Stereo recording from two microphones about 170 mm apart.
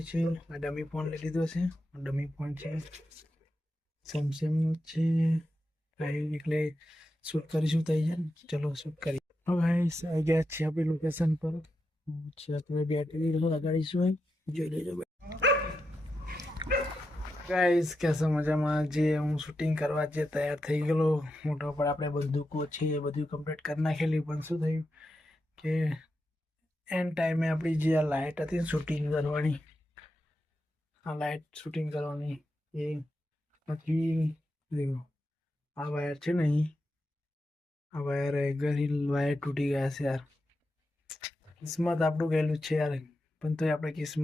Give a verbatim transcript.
છે આ dummy phone લઈ લીધો છે ડમી ફોન છે સેમસંગ નો છે આઈ એટલે શૂટ કરીશું તૈયાર ચલો શૂટ કરી હવે ગાઈસ આ ગયા છે આપણી લોકેશન પર છે આપણે બેટરી લગાડીશું જોઈ લેજો ગાઈસ કેસો મજામાં જે હું શૂટિંગ કરવા જે તૈયાર થઈ ગયેલો મોટો પર આપણે બંદૂકો છે એ બધું કમ્પ્લીટ કરી નાખેલી પણ શું થયું કે એન્ડ ટાઈમે આપણી જે આ લાઇટ હતી શૂટિંગ કરવાની આ લાઇટ શૂટિંગ કરવાની એ પછી દેખો આ વાયર છે ને આ વાયર ગરીલ વાયર તૂટી ગયા છે યાર કિસ્મત આપણું ગયેલું છે યાર પણ તો આપણે કિસ્મત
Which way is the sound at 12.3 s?
35° left (ahead or behind).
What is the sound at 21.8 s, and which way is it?
Speech, 20° left (ahead or behind).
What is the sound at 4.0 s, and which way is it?
Speech, centre (ahead or behind).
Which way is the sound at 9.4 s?
10° left (ahead or behind).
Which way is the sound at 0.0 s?
5° right (ahead or behind).